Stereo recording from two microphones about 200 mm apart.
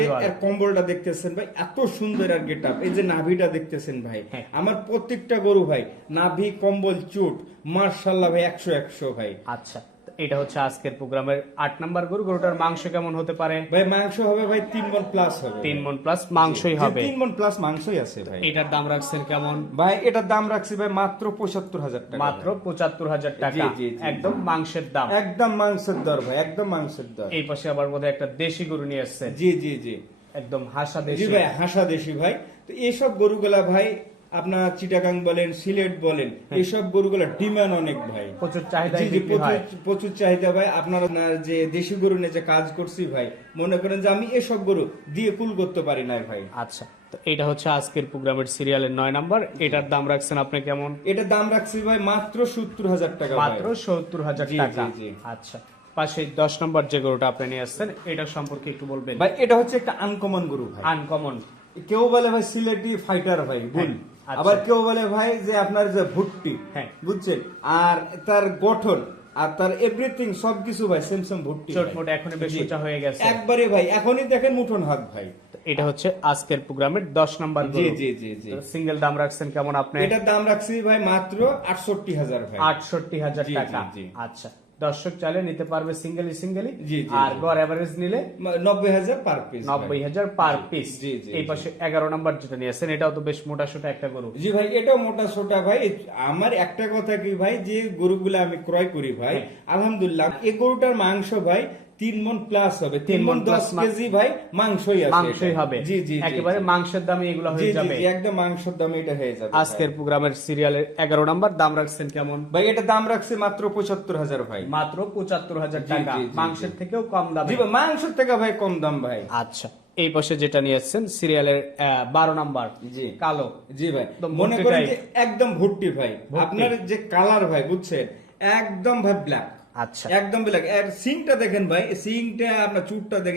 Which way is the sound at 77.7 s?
35° left (ahead or behind).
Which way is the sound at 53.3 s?
Centre (ahead or behind).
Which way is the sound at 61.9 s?
20° left (ahead or behind).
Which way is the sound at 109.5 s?
20° left (ahead or behind).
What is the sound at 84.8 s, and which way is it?
Speech, 10° right (ahead or behind).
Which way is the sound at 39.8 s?
45° left (ahead or behind).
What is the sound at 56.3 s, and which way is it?
Speech, 25° left (ahead or behind).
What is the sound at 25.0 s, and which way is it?
A man's voice, 15° left (ahead or behind).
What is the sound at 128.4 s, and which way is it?
Speech, 55° left (ahead or behind).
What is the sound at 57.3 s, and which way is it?
A man's voice, 10° left (ahead or behind).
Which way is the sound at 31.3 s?
40° left (ahead or behind).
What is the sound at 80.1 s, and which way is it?
Speech, 40° left (ahead or behind).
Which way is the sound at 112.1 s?
30° left (ahead or behind).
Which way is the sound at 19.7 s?
25° right (ahead or behind).